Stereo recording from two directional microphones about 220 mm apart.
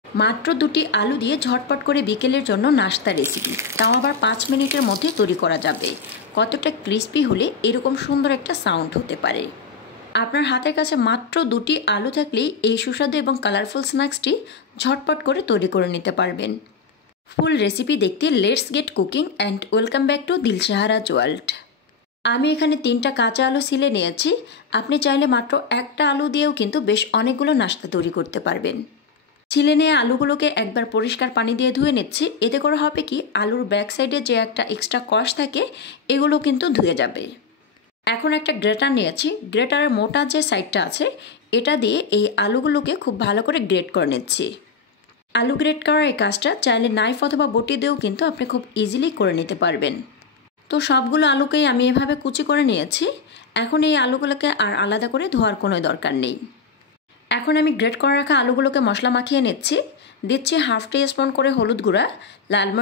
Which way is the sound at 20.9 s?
50° left (ahead or behind).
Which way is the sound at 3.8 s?
50° left (ahead or behind).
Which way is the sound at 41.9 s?
50° left (ahead or behind).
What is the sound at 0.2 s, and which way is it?
A woman's voice, 50° left (ahead or behind).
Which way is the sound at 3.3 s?
10° right (ahead or behind).